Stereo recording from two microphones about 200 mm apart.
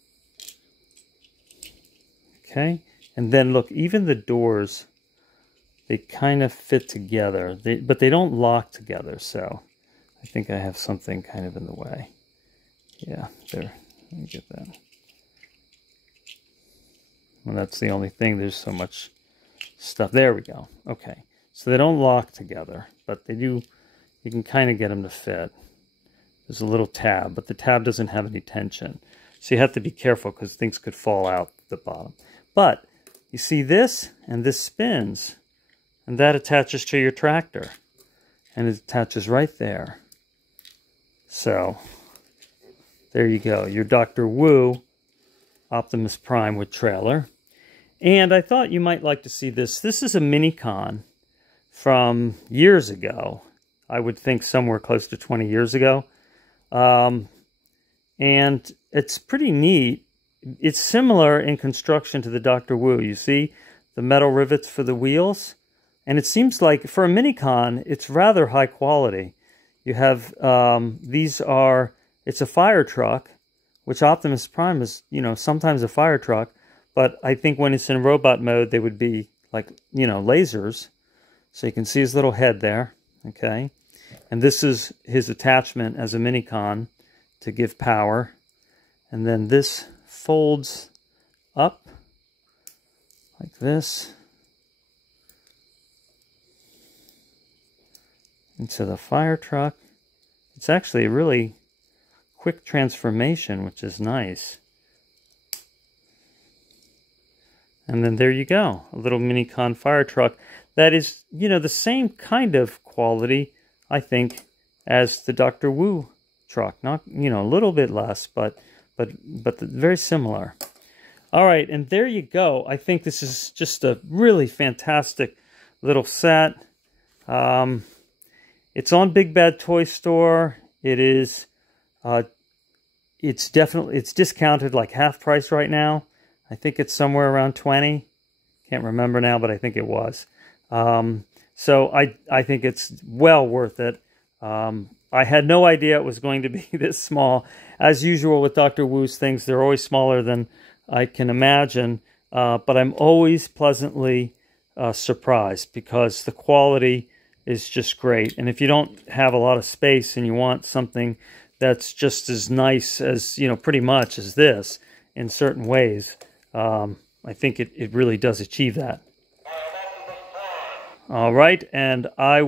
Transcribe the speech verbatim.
Okay, and then look, even the doors, they kind of fit together, they, but they don't lock together, so I think I have something kind of in the way. Yeah, there, let me get that. Well, that's the only thing, there's so much stuff. There we go, okay. So they don't lock together, but they do, you can kind of get them to fit. There's a little tab, but the tab doesn't have any tension. So you have to be careful because things could fall out the bottom. But you see this, and this spins, and that attaches to your tractor. And it attaches right there. So, there you go. Your Doctor Wu Optimus Prime with trailer. And I thought you might like to see this. This is a Minicon from years ago. I would think somewhere close to twenty years ago. Um, and it's pretty neat. It's similar in construction to the Doctor Wu. You see the metal rivets for the wheels? And it seems like for a Minicon, it's rather high quality. You have, um, these are, it's a fire truck, which Optimus Prime is, you know, sometimes a fire truck. But I think when it's in robot mode, they would be like, you know, lasers. So you can see his little head there, okay? And this is his attachment as a Minicon to give power. And then this folds up like this into the fire truck. It's actually a really quick transformation, which is nice. And then there you go, a little Minicon fire truck that is, you know, the same kind of quality, I think, as the Doctor Wu truck. Not, you know, a little bit less, but but but very similar. All right, and there you go. I think this is just a really fantastic little set. Um, it's on Big Bad Toy Store. It is, uh, it's definitely, it's discounted like half price right now. I think it's somewhere around twenty. Can't remember now, but I think it was. Um, so I, I think it's well worth it. Um, I had no idea it was going to be this small. As usual with Doctor Wu's things, they're always smaller than I can imagine. Uh, but I'm always pleasantly uh, surprised because the quality is just great. And if you don't have a lot of space and you want something that's just as nice as, you know, pretty much as this in certain ways, um, I think it, it really does achieve that. All right, and I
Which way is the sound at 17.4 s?
20° left (ahead or behind).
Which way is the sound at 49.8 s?
5° left (ahead or behind).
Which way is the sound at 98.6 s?
15° left (ahead or behind).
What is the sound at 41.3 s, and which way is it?
Speech, 15° left (ahead or behind).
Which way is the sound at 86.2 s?
15° left (ahead or behind).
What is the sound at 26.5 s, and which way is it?
Speech, 25° left (ahead or behind).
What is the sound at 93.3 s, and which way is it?
Speech, 20° left (ahead or behind).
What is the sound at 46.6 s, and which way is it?
Speech, 25° left (ahead or behind).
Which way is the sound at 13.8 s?
Centre (ahead or behind).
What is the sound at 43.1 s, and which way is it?
Speech, 15° left (ahead or behind).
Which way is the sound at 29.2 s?
5° left (ahead or behind).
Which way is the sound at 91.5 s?
20° left (ahead or behind).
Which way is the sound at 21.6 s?
20° left (ahead or behind).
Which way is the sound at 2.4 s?
15° left (ahead or behind).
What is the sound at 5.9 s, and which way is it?
Speech, 20° left (ahead or behind).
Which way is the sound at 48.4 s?
45° left (ahead or behind).